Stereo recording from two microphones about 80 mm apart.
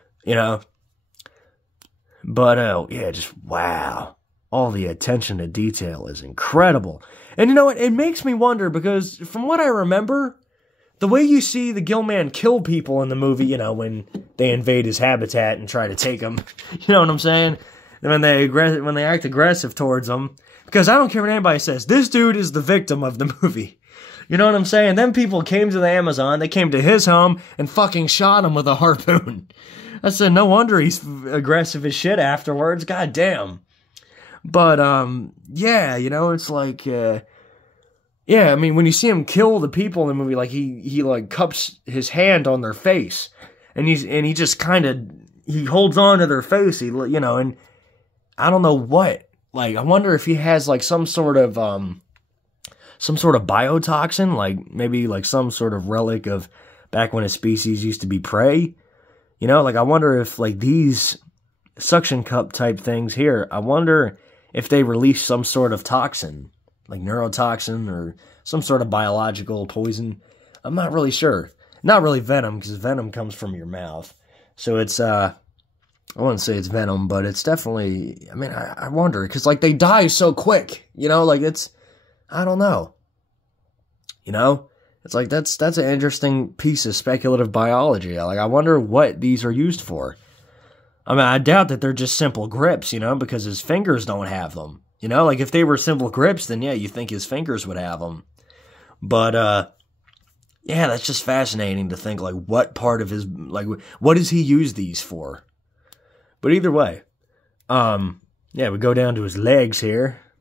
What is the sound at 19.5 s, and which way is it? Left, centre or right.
Speech, left.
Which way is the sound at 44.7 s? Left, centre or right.
Left.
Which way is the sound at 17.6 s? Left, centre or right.
Left.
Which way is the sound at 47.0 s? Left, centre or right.
Left.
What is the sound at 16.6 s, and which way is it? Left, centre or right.
Speech, left.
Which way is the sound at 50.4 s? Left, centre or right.
Centre.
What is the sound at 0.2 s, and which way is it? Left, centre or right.
Speech, centre.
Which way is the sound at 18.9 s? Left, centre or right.
Left.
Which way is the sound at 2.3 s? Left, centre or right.
Centre.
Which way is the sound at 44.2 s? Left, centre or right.
Left.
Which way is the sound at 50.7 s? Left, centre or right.
Centre.